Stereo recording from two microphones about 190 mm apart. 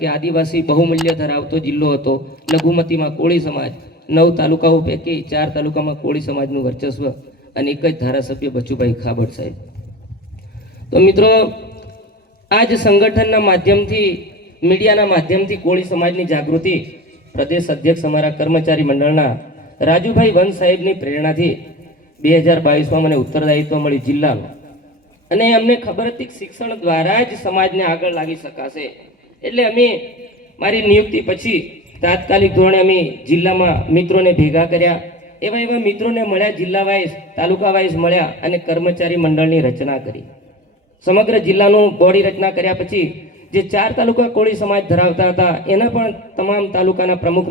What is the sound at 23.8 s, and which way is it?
A man's voice, 45° left (ahead or behind).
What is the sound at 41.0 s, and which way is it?
A man's voice, 40° left (ahead or behind).